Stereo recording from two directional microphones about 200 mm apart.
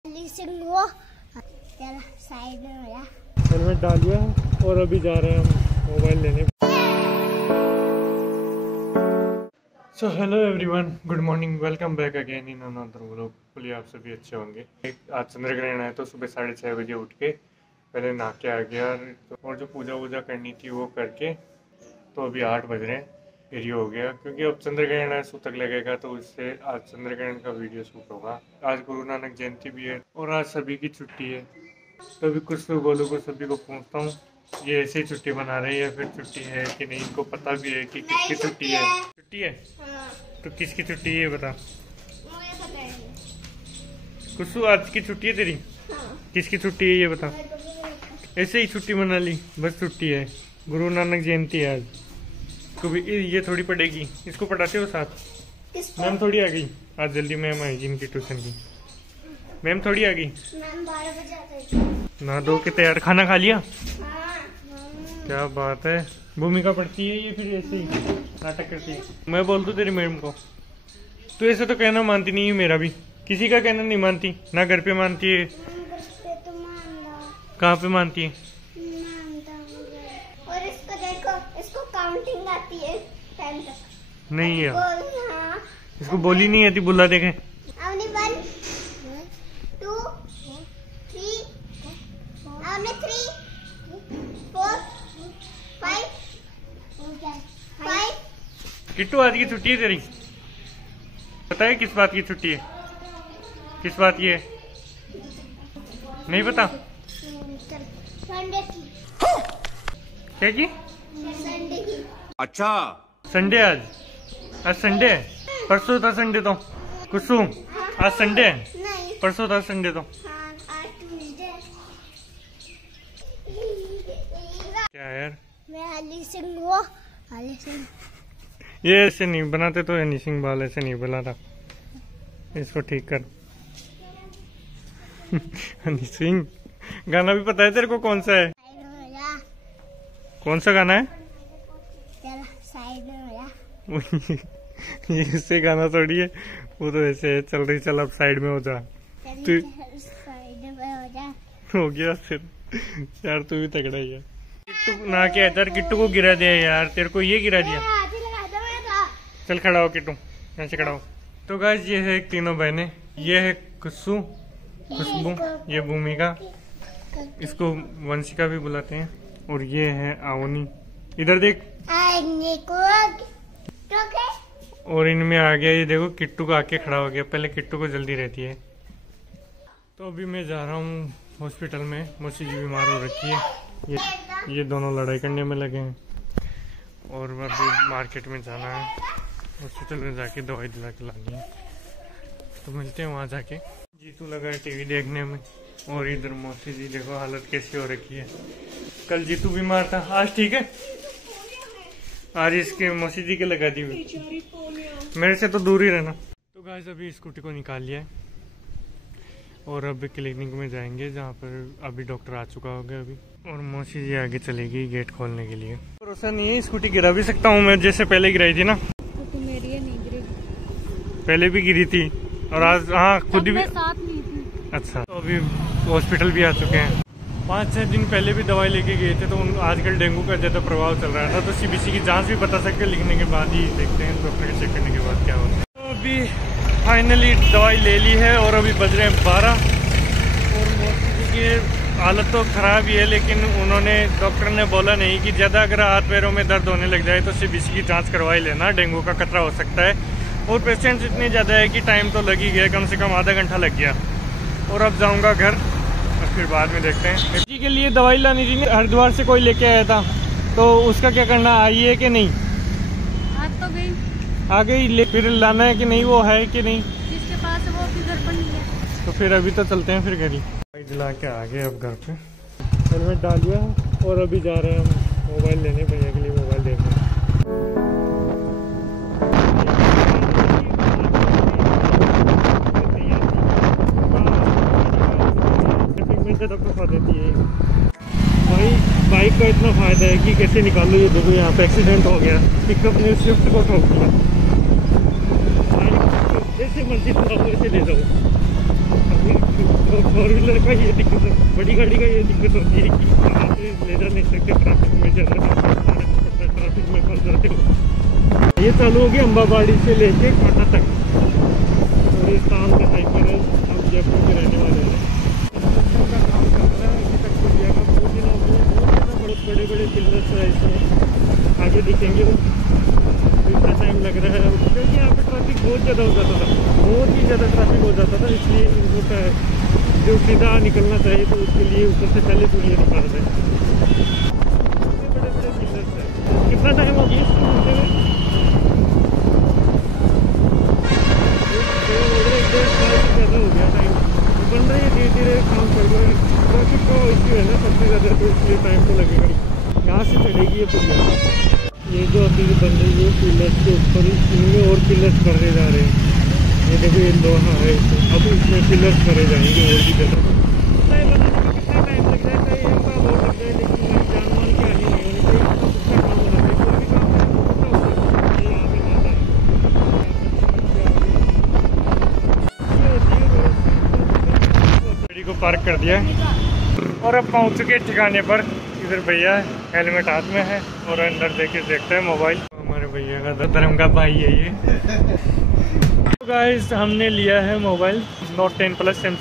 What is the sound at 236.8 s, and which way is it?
Speech, 5° left (ahead or behind).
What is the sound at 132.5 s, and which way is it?
A man's voice, 10° right (ahead or behind).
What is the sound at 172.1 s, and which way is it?
Child singing, 15° right (ahead or behind).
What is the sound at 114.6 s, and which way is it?
A man's voice, 10° right (ahead or behind).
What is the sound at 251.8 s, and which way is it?
Speech, centre (ahead or behind).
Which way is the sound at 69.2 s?
5° right (ahead or behind).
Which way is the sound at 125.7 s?
25° right (ahead or behind).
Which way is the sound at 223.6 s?
20° right (ahead or behind).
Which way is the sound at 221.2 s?
5° right (ahead or behind).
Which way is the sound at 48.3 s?
5° right (ahead or behind).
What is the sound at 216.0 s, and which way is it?
Speech, 20° left (ahead or behind).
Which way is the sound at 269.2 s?
25° right (ahead or behind).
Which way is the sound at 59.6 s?
Centre (ahead or behind).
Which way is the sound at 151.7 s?
10° right (ahead or behind).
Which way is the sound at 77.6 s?
Centre (ahead or behind).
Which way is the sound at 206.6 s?
Centre (ahead or behind).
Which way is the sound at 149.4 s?
10° right (ahead or behind).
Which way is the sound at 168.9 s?
15° left (ahead or behind).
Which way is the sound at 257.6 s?
25° right (ahead or behind).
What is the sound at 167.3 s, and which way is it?
Speech, 10° left (ahead or behind).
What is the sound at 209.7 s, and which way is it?
A man's voice, centre (ahead or behind).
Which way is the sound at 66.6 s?
30° right (ahead or behind).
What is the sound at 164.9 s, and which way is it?
A child's voice, 20° left (ahead or behind).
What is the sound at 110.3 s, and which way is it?
A man's voice, 10° right (ahead or behind).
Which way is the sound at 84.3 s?
10° right (ahead or behind).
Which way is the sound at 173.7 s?
Centre (ahead or behind).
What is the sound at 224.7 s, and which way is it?
A man's voice, 5° right (ahead or behind).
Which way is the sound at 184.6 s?
20° left (ahead or behind).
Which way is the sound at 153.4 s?
25° right (ahead or behind).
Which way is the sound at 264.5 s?
30° right (ahead or behind).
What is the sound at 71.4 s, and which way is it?
A man's voice, centre (ahead or behind).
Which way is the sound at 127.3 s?
10° right (ahead or behind).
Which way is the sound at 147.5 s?
10° right (ahead or behind).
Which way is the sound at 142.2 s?
10° right (ahead or behind).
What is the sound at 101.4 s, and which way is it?
A man's voice, 5° right (ahead or behind).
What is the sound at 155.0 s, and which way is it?
A man's voice, centre (ahead or behind).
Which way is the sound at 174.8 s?
5° right (ahead or behind).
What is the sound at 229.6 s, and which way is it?
Speech, centre (ahead or behind).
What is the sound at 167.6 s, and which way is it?
A man's voice, centre (ahead or behind).